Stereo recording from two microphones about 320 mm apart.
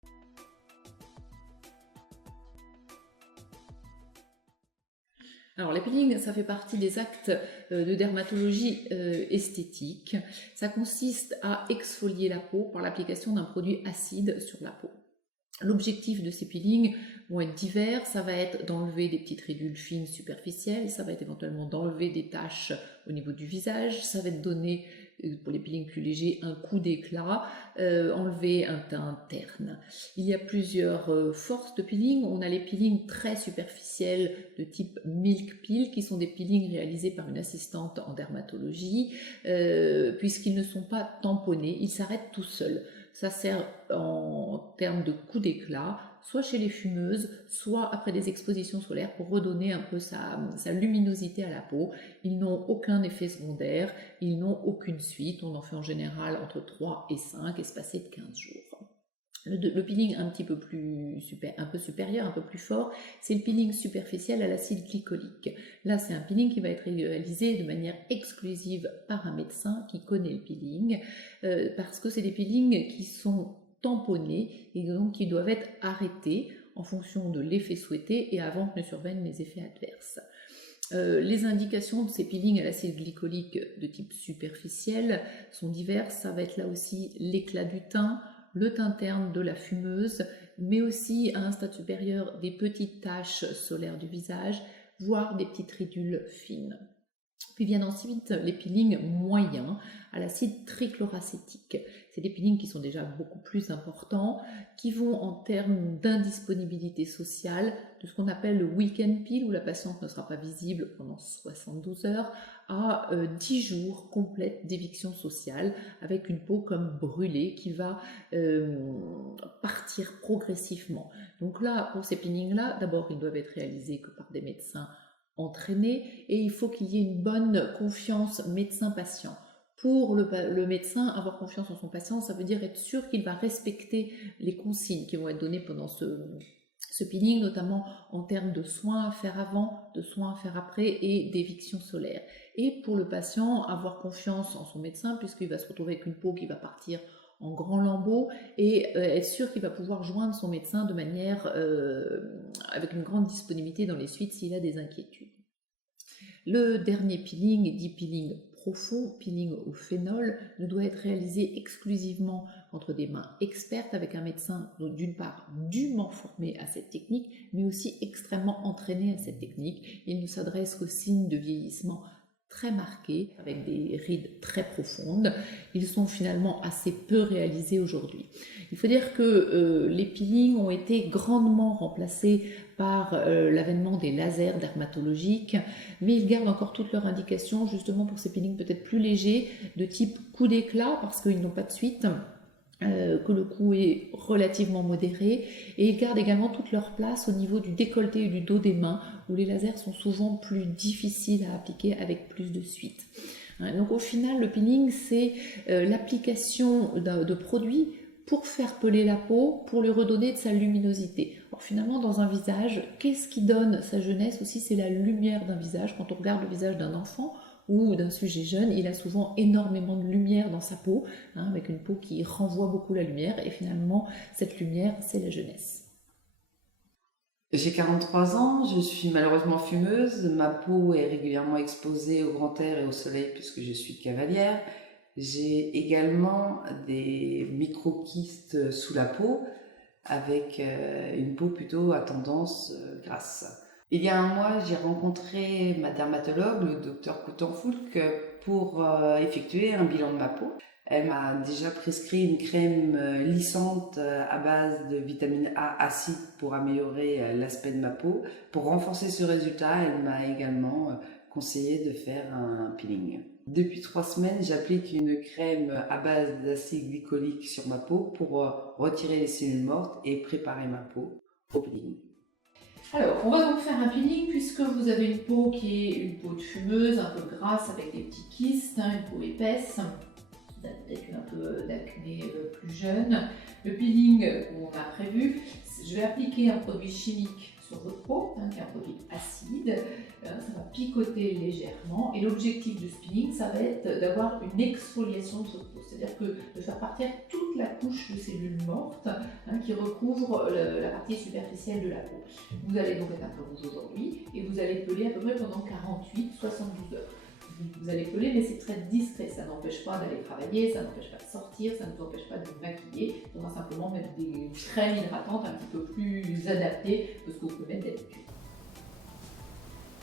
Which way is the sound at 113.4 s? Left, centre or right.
Right.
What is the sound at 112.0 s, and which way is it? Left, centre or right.
Speech, right.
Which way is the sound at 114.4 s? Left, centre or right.
Right.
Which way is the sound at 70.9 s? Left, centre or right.
Right.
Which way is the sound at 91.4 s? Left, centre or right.
Right.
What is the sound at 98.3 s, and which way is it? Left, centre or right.
Speech, right.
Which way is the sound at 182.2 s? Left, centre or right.
Right.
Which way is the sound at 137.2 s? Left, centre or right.
Right.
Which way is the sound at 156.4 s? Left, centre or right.
Right.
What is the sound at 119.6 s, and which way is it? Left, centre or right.
Speech, right.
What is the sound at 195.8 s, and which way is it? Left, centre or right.
Speech, right.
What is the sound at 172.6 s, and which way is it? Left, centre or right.
Speech, right.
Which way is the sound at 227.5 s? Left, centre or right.
Right.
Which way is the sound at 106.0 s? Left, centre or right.
Right.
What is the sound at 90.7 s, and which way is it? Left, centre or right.
A woman's voice, right.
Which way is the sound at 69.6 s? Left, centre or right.
Right.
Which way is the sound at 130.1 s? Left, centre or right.
Right.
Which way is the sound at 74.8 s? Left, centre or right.
Right.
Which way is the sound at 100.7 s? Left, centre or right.
Right.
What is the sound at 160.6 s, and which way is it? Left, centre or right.
Speech, right.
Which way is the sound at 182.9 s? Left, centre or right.
Right.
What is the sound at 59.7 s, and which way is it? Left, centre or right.
Speech, right.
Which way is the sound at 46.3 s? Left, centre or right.
Right.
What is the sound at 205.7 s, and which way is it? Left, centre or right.
A woman's voice, right.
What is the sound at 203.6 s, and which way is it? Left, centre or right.
Speech, right.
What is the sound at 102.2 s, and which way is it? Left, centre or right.
Speech, right.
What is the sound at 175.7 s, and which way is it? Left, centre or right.
Speech, right.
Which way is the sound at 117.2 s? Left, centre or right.
Right.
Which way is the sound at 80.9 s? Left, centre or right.
Right.